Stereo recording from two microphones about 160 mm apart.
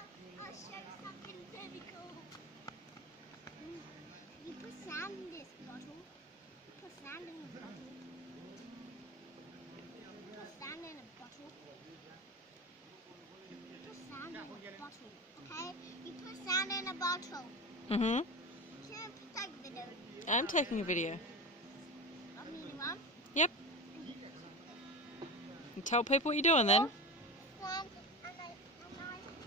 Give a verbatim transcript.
Oh shit, fucking very cool. You put sand in this bottle. You put sand in the bottle. You put sand in a bottle. You put sand in a bottle. Okay? You put sand in a bottle. Mm-hmm. Take a video. I'm taking a video. Mom? Yep. You tell people what you're doing then.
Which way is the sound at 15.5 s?
20° left (ahead or behind).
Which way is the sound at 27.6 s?
25° left (ahead or behind).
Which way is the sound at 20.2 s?
55° left (ahead or behind).